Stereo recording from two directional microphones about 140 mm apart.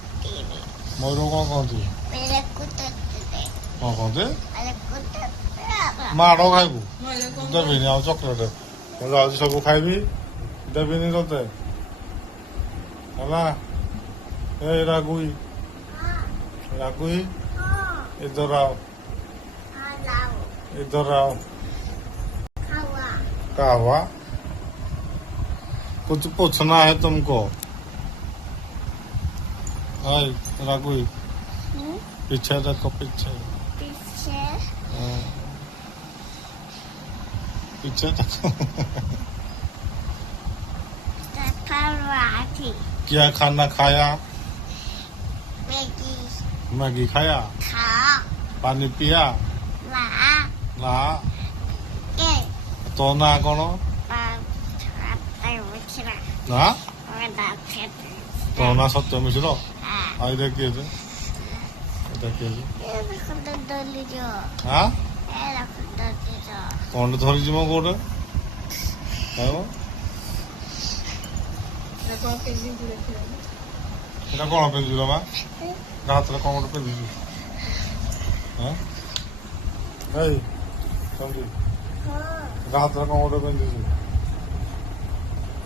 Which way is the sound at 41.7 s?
15° right (ahead or behind).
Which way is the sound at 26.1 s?
25° left (ahead or behind).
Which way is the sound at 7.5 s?
35° left (ahead or behind).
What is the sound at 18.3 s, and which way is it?
A man's voice, centre (ahead or behind).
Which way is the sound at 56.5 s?
20° left (ahead or behind).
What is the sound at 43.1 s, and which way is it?
Speech, 25° left (ahead or behind).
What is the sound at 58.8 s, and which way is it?
Speech, 25° left (ahead or behind).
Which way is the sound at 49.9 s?
15° right (ahead or behind).